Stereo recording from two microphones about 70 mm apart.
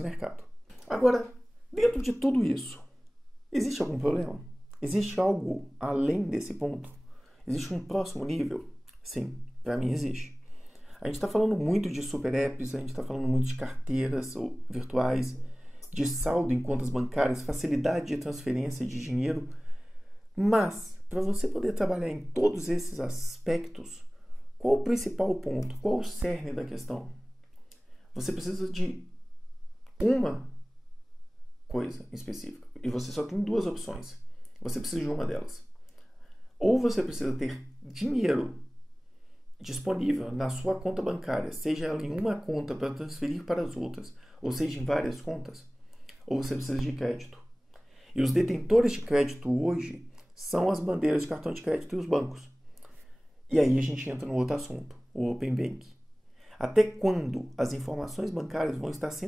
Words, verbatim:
mercado. Agora, dentro de tudo isso, existe algum problema? Existe algo além desse ponto? Existe um próximo nível? Sim, para mim existe. A gente está falando muito de super apps, a gente está falando muito de carteiras virtuais, de saldo em contas bancárias, facilidade de transferência de dinheiro. Mas, para você poder trabalhar em todos esses aspectos, qual o principal ponto? Qual o cerne da questão? Você precisa de uma coisa específica. E você só tem duas opções. Você precisa de uma delas. Ou você precisa ter dinheiro disponível na sua conta bancária, seja ela em uma conta para transferir para as outras, ou seja em várias contas, ou você precisa de crédito. E os detentores de crédito hoje são as bandeiras de cartão de crédito e os bancos. E aí a gente entra no outro assunto, o Open Banking. Até quando as informações bancárias vão estar sendo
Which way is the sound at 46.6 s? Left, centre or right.
Centre.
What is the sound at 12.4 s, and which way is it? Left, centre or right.
Speech, right.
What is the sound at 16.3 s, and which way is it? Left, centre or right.
Speech, right.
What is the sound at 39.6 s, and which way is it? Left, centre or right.
Speech, centre.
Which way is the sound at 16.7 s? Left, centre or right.
Centre.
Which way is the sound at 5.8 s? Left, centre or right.
Centre.